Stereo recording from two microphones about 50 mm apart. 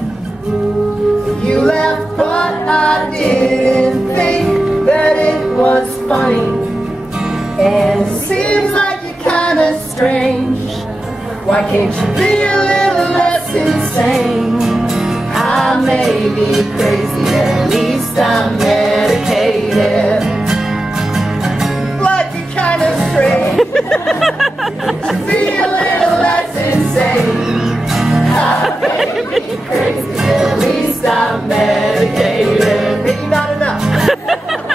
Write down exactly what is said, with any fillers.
You laughed, but I didn't think that it was funny. And it seems like you're kinda strange. Why can't you be a little less insane? I may be crazy, at least I'm medicated. Like you're kinda strange. Be a little less insane. I may be crazy, at least I'm medicated. Maybe not enough.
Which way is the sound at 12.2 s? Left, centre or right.
Centre.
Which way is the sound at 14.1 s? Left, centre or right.
Centre.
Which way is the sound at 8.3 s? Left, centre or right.
Left.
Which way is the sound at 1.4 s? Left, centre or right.
Centre.